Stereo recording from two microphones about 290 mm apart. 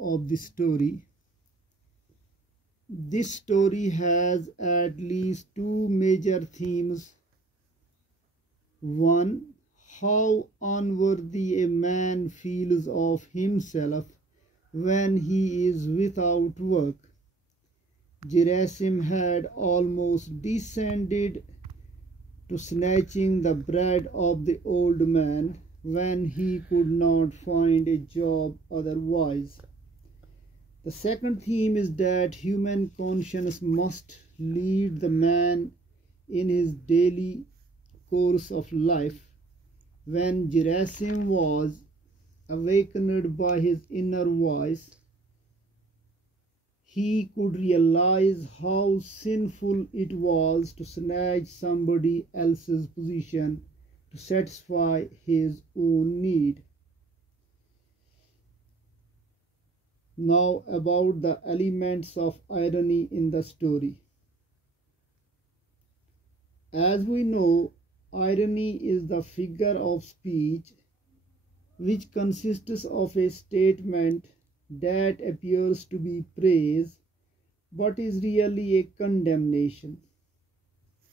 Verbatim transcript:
of the story. This story has at least two major themes. One, how unworthy a man feels of himself when he is without work. Gerasim had almost descended to snatching the bread of the old man when he could not find a job otherwise. The second theme is that human conscience must lead the man in his daily course of life. When Gerasim was awakened by his inner voice, he could realize how sinful it was to snatch somebody else's position to satisfy his own need. Now about the elements of irony in the story. As we know, irony is the figure of speech which consists of a statement that appears to be praise but is really a condemnation.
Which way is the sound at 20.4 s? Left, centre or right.
Left.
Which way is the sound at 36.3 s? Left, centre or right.
Left.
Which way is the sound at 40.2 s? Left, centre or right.
Left.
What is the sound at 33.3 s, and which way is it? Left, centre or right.
Speech, left.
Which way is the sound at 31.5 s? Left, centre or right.
Left.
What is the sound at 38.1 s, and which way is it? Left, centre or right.
Speech, left.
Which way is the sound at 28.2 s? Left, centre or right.
Left.